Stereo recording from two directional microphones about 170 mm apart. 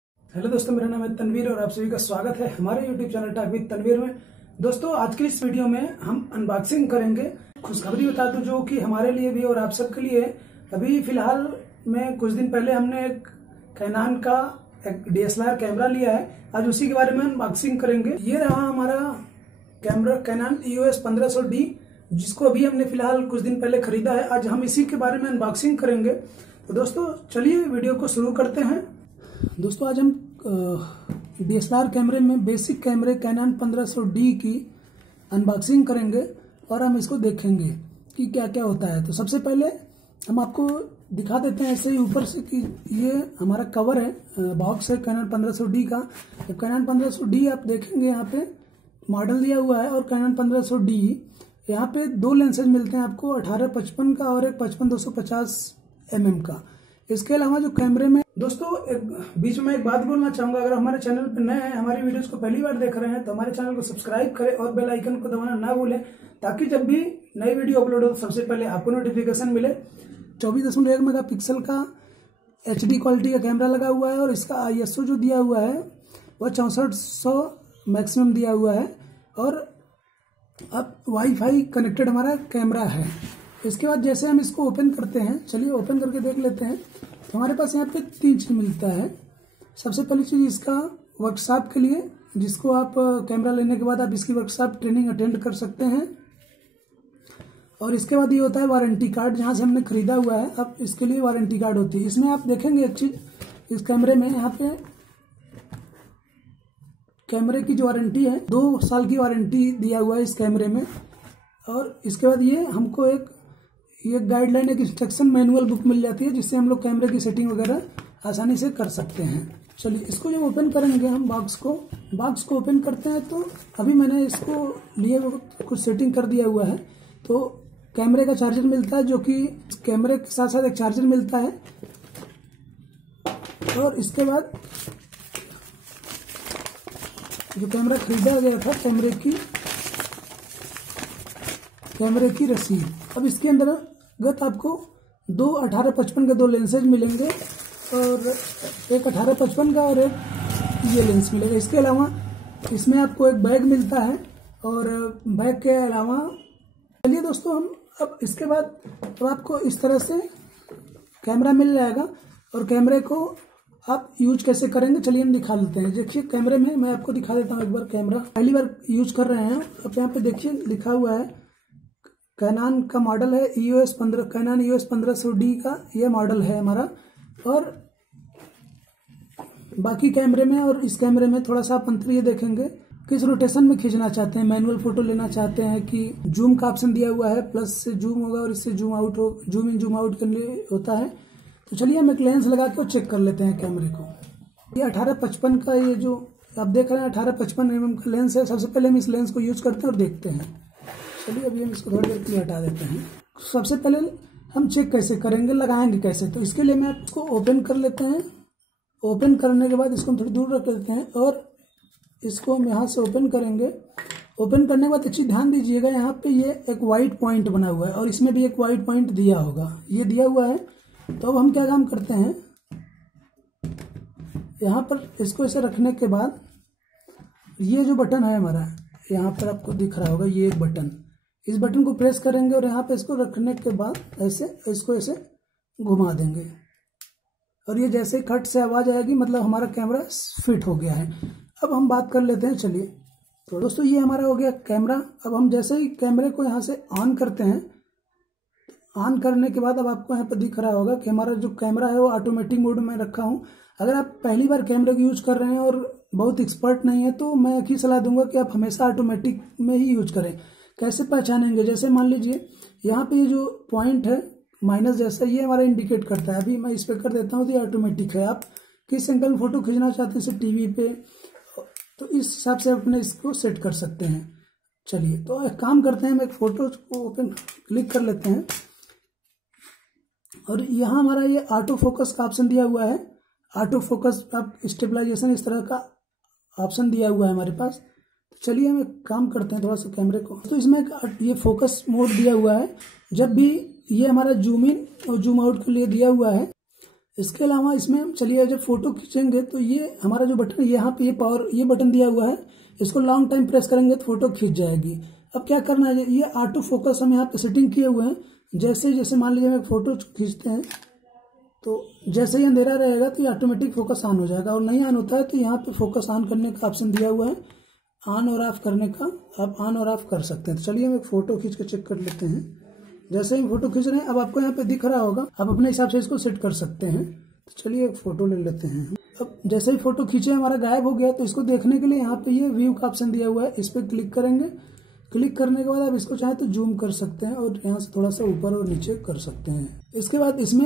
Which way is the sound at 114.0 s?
25° left (ahead or behind).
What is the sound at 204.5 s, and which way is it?
A woman's voice, 25° left (ahead or behind).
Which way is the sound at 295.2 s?
30° left (ahead or behind).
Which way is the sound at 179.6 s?
30° left (ahead or behind).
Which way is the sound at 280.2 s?
30° left (ahead or behind).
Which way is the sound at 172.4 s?
20° left (ahead or behind).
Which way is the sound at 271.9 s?
30° left (ahead or behind).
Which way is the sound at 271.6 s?
30° left (ahead or behind).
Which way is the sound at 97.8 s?
25° left (ahead or behind).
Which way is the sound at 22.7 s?
Centre (ahead or behind).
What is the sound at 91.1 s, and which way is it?
Speech, 20° left (ahead or behind).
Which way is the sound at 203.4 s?
30° left (ahead or behind).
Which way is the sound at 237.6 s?
20° left (ahead or behind).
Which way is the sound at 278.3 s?
25° left (ahead or behind).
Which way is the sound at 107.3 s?
30° left (ahead or behind).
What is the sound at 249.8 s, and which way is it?
Speech, 25° left (ahead or behind).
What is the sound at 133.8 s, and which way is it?
Speech, 30° left (ahead or behind).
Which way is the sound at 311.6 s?
25° left (ahead or behind).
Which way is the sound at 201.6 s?
25° left (ahead or behind).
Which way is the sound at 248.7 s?
20° left (ahead or behind).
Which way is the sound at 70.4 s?
25° left (ahead or behind).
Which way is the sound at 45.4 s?
20° left (ahead or behind).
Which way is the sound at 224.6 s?
30° left (ahead or behind).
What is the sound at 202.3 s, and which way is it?
Music, 10° left (ahead or behind).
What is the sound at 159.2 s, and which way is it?
Speech, 25° left (ahead or behind).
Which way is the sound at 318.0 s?
30° left (ahead or behind).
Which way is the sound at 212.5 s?
30° left (ahead or behind).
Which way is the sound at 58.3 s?
5° left (ahead or behind).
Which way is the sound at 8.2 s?
10° left (ahead or behind).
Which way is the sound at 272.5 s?
25° left (ahead or behind).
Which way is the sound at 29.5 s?
30° left (ahead or behind).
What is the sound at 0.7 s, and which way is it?
A man's voice, 10° left (ahead or behind).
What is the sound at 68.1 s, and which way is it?
Speech, 10° left (ahead or behind).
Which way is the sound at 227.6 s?
25° left (ahead or behind).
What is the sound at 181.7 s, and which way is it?
A woman's voice, 25° left (ahead or behind).